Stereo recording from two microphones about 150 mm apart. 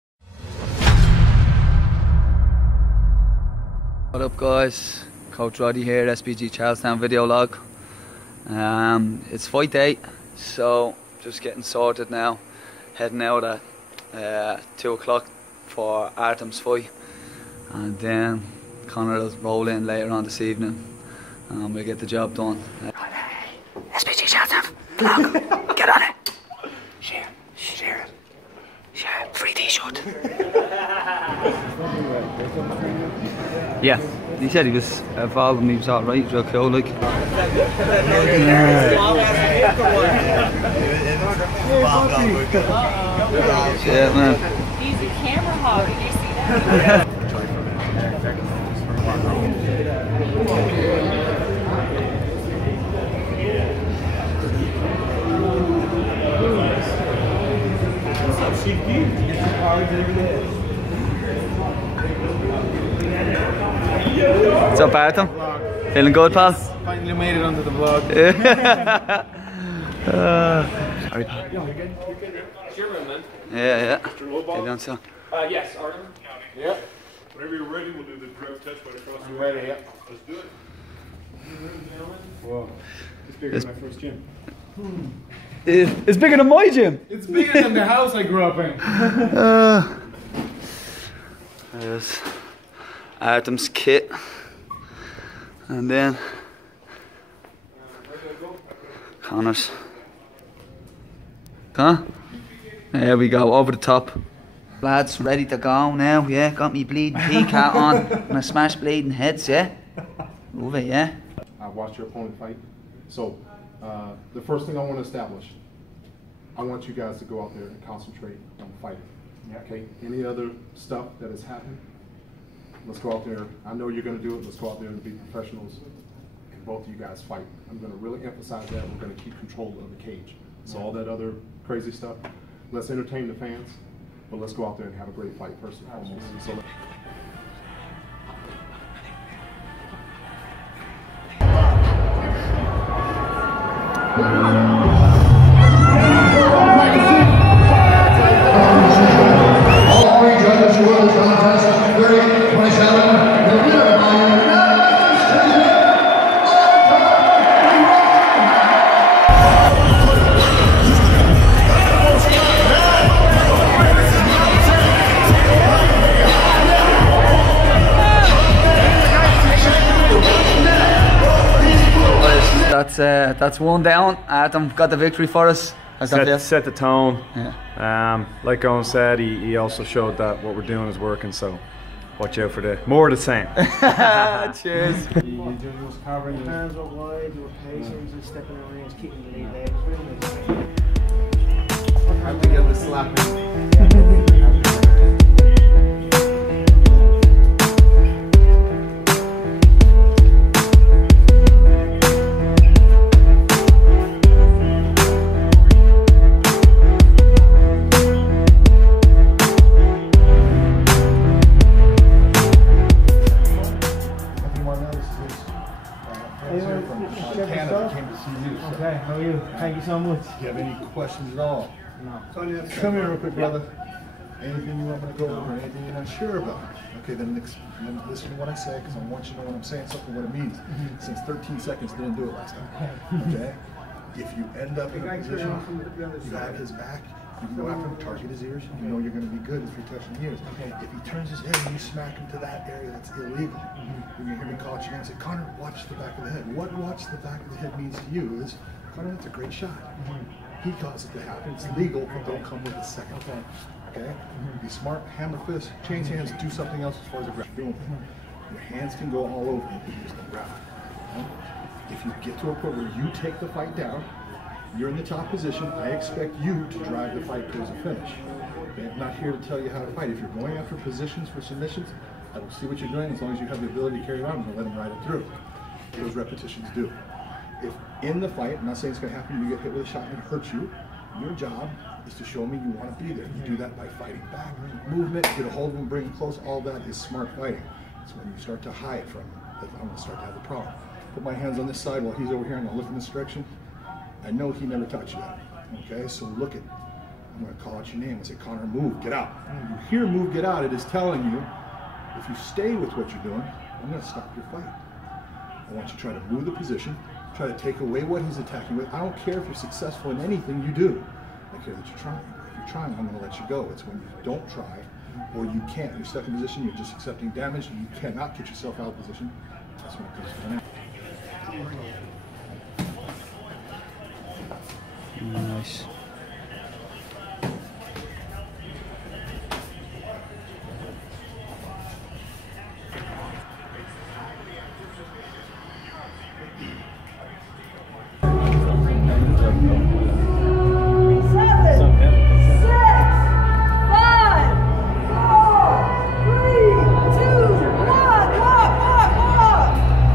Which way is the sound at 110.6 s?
Centre (ahead or behind).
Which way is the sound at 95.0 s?
Centre (ahead or behind).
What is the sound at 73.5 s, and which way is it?
Speech, centre (ahead or behind).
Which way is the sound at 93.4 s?
Centre (ahead or behind).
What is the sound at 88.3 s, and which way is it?
Speech, 15° right (ahead or behind).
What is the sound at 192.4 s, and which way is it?
Speech, centre (ahead or behind).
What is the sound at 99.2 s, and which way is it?
Speech, 10° left (ahead or behind).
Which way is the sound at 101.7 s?
Centre (ahead or behind).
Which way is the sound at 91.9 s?
10° right (ahead or behind).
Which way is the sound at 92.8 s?
Centre (ahead or behind).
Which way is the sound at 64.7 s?
10° right (ahead or behind).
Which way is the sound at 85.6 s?
5° left (ahead or behind).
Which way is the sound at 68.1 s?
10° right (ahead or behind).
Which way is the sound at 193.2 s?
Centre (ahead or behind).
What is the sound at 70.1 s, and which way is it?
Speech, 10° right (ahead or behind).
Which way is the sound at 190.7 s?
Centre (ahead or behind).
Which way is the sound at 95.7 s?
5° left (ahead or behind).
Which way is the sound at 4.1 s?
5° right (ahead or behind).